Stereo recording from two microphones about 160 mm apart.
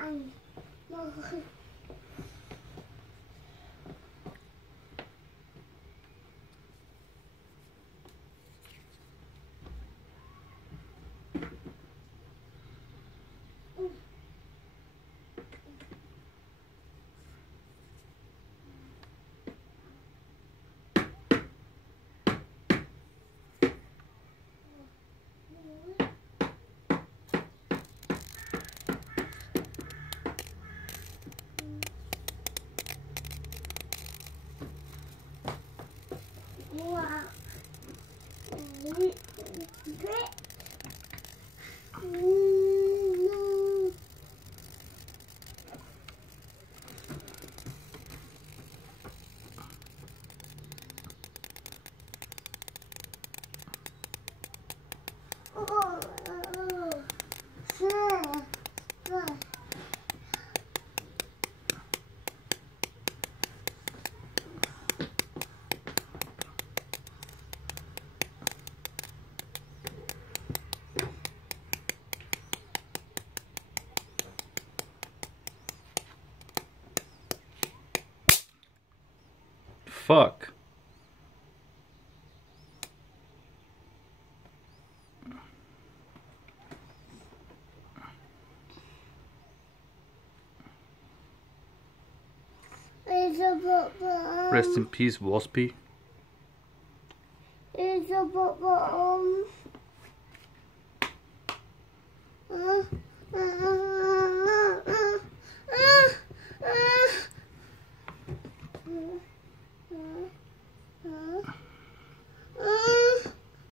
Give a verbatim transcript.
ăn mơ. Fuck. Rest in peace, Waspy. It's a um. Uh, uh, uh, uh, uh, uh.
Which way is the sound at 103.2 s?
50° left (ahead or behind).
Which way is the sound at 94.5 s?
Centre (ahead or behind).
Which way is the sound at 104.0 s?
20° left (ahead or behind).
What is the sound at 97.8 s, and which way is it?
Child singing, 45° left (ahead or behind).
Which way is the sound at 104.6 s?
40° left (ahead or behind).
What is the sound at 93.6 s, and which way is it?
A child's voice, 20° left (ahead or behind).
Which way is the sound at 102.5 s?
40° left (ahead or behind).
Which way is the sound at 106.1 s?
60° left (ahead or behind).